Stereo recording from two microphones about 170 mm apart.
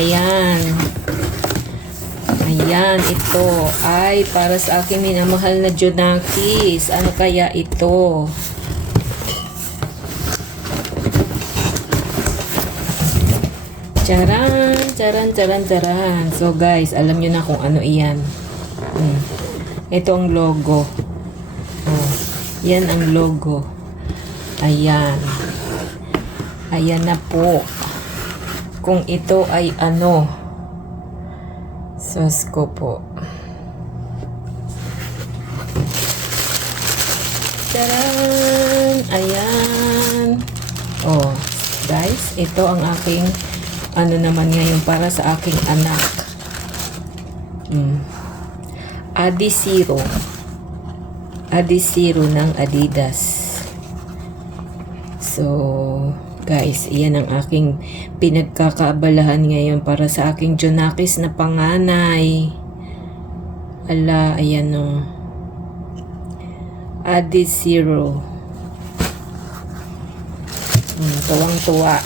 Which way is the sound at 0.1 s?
45° right (ahead or behind).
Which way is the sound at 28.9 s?
50° right (ahead or behind).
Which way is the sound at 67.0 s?
50° right (ahead or behind).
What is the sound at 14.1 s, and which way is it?
A woman's voice, 50° right (ahead or behind).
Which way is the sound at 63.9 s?
50° right (ahead or behind).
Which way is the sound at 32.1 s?
35° right (ahead or behind).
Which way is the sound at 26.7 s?
45° right (ahead or behind).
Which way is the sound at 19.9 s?
45° right (ahead or behind).